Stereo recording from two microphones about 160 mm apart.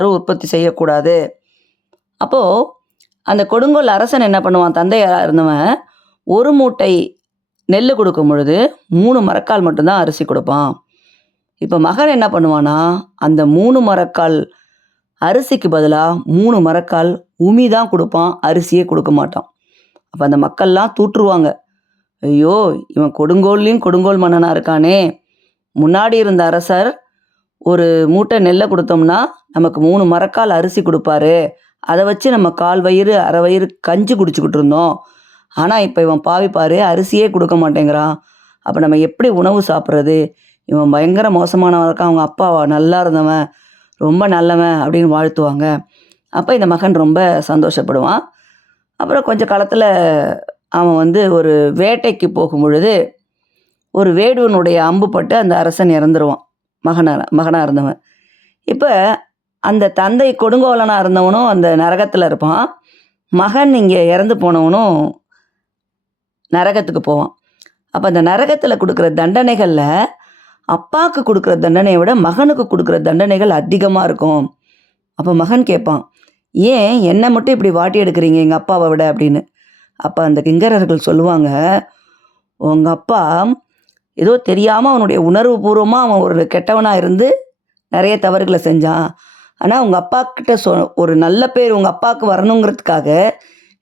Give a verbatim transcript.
உற்பத்தி செய்யக்கூடாது. அப்போது அந்த கொடுங்கோல் அரசன் என்ன பண்ணுவான், தந்தையாக இருந்தவன் ஒரு மூட்டை நெல் கொடுக்கும் பொழுது மூணு மரக்கால் மட்டும்தான் அரிசி கொடுப்பான். இப்போ மகன் என்ன பண்ணுவான்னா அந்த மூணு மரக்கால் அரிசிக்கு பதிலாக மூணு மரக்கால் உமி தான் கொடுப்பான், அரிசியே கொடுக்க மாட்டான். அப்போ அந்த மக்கள்லாம் தூற்றுவாங்க, ஐயோ இவன் கொடுங்கோல்லையும் கொடுங்கோல் மன்னனாக இருக்கானே, முன்னாடி இருந்த அரசர் ஒரு மூட்டை நெல்லை கொடுத்தோம்னா நமக்கு மூணு மரக்கால் அரிசி கொடுப்பாரு, அதை வச்சு நம்ம கால் வயிறு அரை வயிறு கஞ்சி குடிச்சுக்கிட்டு இருந்தோம். ஆனால் இப்போ இவன் பாவிப்பார், அரிசியே கொடுக்க மாட்டேங்கிறான், அப்போ நம்ம எப்படி உணவு சாப்பிட்றது, இவன் பயங்கர மோசமானவன் இருக்கான், அவங்க அப்பா நல்லா இருந்தவன் ரொம்ப நல்லவன் அப்படின்னு வாழ்த்துவாங்க. அப்போ இந்த மகன் ரொம்ப சந்தோஷப்படுவான். அப்புறம் கொஞ்சம் காலத்தில் அவன் வந்து ஒரு வேட்டைக்கு போகும் பொழுது ஒரு வேடுவனுடைய அம்பு பட்டு அந்த அரசன் இறந்துருவான், மகனாக மகனாக இருந்தவன். இப்போ அந்த தந்தை கொடுங்கோலனாக இருந்தவனும் அந்த நரகத்தில் இருப்பான், மகன் இங்கே இறந்து போனவனும் நரகத்துக்கு போவான். அப்போ அந்த நரகத்தில் கொடுக்குற தண்டனைகளில் அப்பாவுக்கு கொடுக்குற தண்டனையை விட மகனுக்கு கொடுக்குற தண்டனைகள் அதிகமாக இருக்கும். அப்போ மகன் கேட்பான், ஏன் என்னை மட்டும் இப்படி வாட்டி எடுக்கிறீங்க எங்கள் அப்பாவை விட அப்படின்னு. அப்போ அந்த கிங்கரர்கள் சொல்லுவாங்க, உங்கள் அப்பா ஏதோ தெரியாமல் அவனுடைய உணர்வு பூர்வமாக அவன் ஒரு கெட்டவனாக இருந்து நிறைய தவறுகளை செஞ்சான், ஆனால் உங்கள் அப்பா கிட்ட சொ ஒரு நல்ல பேர் உங்கள் அப்பாவுக்கு வரணுங்கிறதுக்காக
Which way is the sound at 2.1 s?
40° right (ahead or behind).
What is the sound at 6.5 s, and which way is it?
Speech, 20° right (ahead or behind).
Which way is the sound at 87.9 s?
10° right (ahead or behind).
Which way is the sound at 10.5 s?
30° right (ahead or behind).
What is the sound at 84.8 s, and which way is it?
Speech, 40° right (ahead or behind).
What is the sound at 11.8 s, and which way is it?
Speech, 35° right (ahead or behind).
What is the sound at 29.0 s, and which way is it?
Speech, 35° right (ahead or behind).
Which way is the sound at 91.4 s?
50° right (ahead or behind).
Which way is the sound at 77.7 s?
15° right (ahead or behind).